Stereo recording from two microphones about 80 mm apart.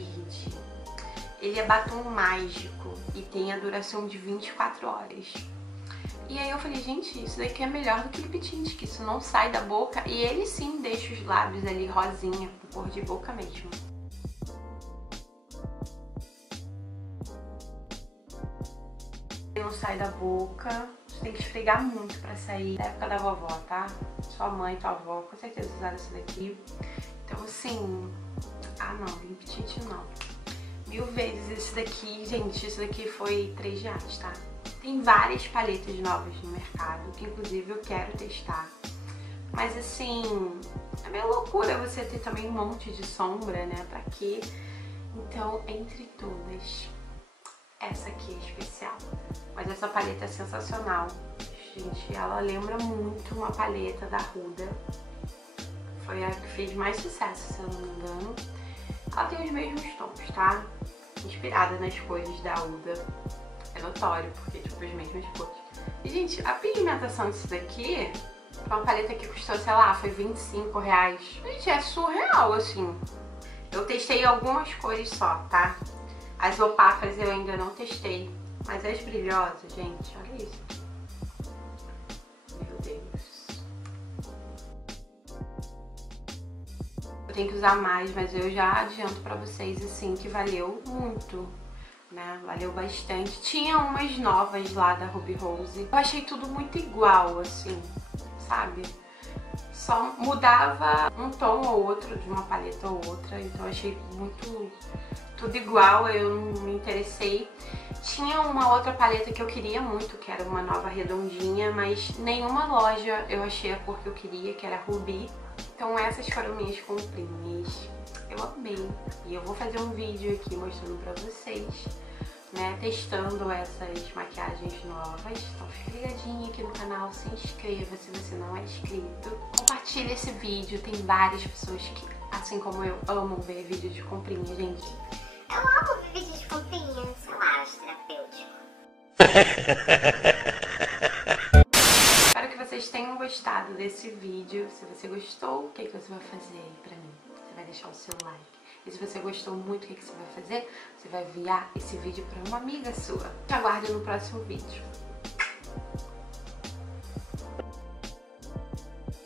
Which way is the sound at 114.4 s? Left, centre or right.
Centre.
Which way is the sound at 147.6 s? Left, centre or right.
Centre.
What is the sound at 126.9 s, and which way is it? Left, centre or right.
A woman's voice, centre.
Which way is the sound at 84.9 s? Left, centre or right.
Centre.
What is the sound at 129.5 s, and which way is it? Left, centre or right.
Speech, centre.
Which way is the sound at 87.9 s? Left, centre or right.
Centre.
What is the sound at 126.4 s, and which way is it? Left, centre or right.
Speech, centre.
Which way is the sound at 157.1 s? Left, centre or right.
Centre.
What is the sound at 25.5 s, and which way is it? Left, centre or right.
A woman's voice, centre.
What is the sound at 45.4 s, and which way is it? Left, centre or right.
Speech, centre.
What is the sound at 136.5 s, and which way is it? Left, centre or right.
Music, centre.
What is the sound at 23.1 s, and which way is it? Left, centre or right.
A woman's voice, centre.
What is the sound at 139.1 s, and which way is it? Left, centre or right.
Chuckle, centre.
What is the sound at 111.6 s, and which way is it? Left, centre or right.
A woman's voice, centre.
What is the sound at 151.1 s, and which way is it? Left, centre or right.
A woman's voice, centre.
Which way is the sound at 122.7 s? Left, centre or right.
Centre.